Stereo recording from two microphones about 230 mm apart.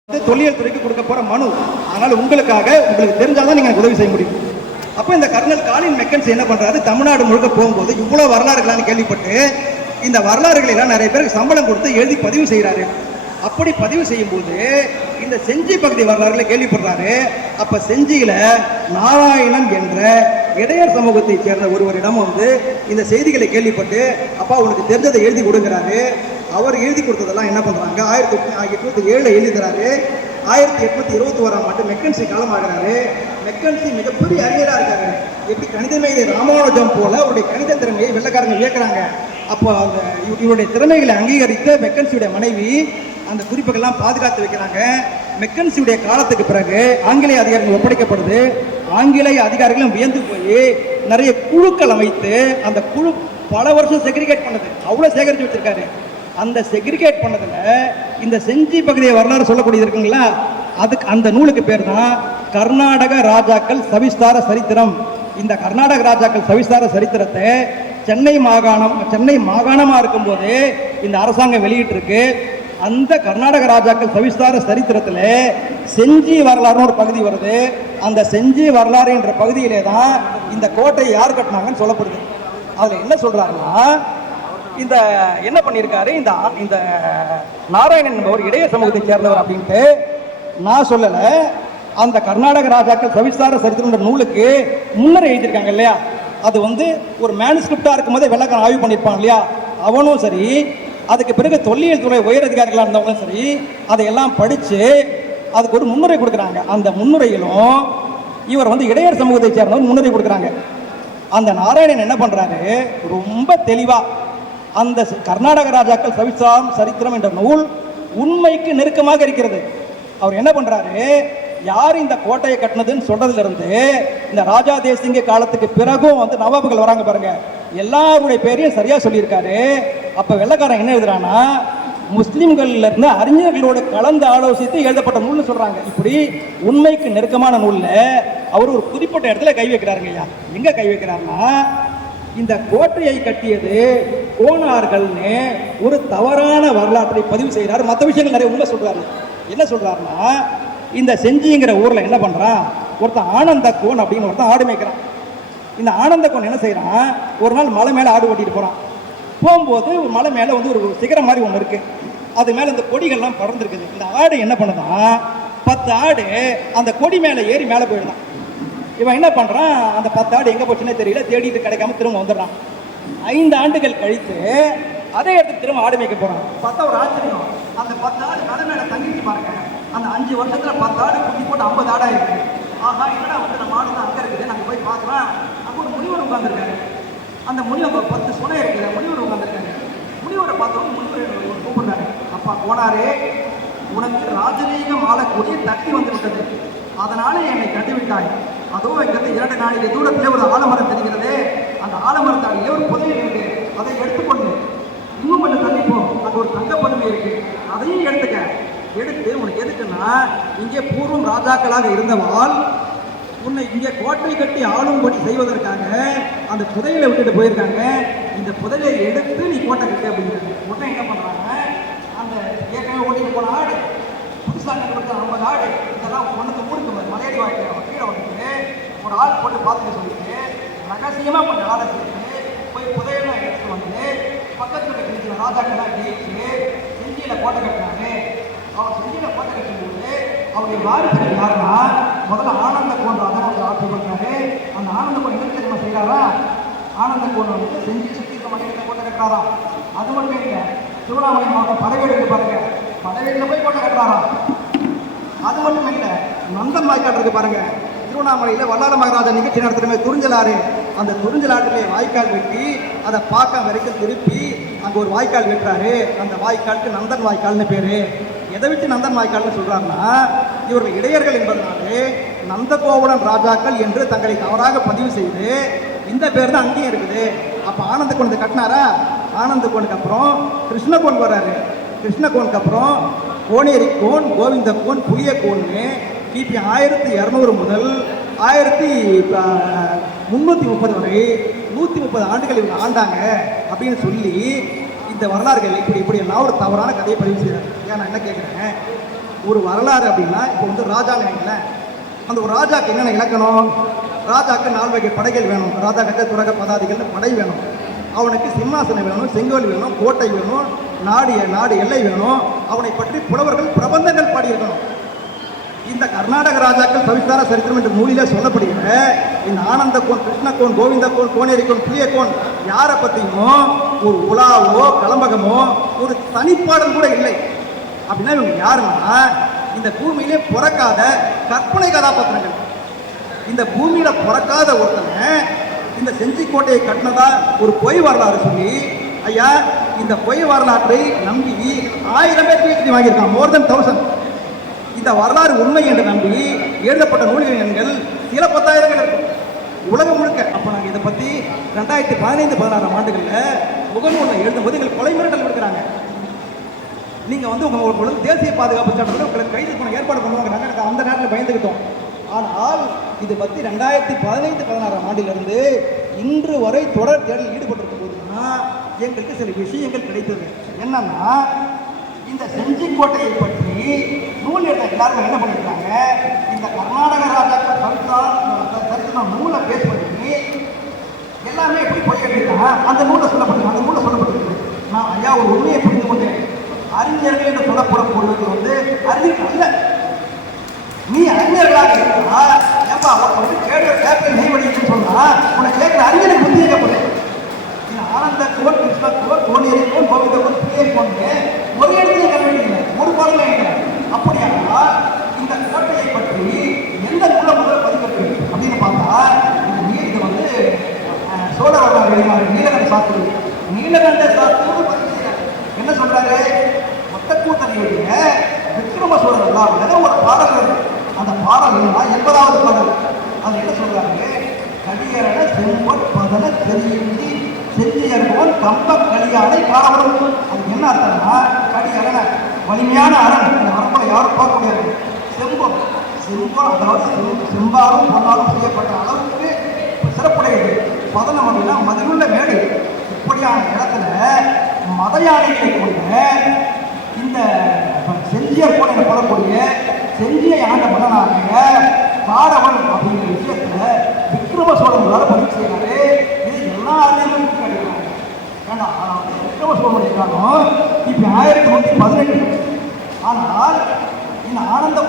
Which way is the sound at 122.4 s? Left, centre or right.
Centre.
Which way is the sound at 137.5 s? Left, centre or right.
Centre.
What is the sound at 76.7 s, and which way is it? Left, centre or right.
A man's voice, right.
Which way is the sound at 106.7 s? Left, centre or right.
Centre.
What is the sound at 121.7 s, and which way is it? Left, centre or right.
A man's voice, right.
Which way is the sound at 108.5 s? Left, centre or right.
Centre.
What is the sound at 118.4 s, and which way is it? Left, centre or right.
A man's voice, centre.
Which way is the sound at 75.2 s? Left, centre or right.
Centre.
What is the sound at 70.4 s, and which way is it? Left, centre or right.
A man's voice, centre.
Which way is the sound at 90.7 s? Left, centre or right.
Right.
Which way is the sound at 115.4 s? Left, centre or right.
Centre.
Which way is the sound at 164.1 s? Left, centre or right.
Centre.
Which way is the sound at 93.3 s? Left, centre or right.
Centre.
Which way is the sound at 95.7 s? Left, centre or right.
Right.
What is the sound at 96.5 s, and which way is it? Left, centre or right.
A man's voice, centre.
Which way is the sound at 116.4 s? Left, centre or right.
Centre.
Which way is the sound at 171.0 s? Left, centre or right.
Centre.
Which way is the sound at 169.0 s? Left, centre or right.
Centre.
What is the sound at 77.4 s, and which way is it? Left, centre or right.
A man's voice, centre.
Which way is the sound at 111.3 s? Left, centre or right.
Centre.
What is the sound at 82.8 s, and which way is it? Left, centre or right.
A man's voice, right.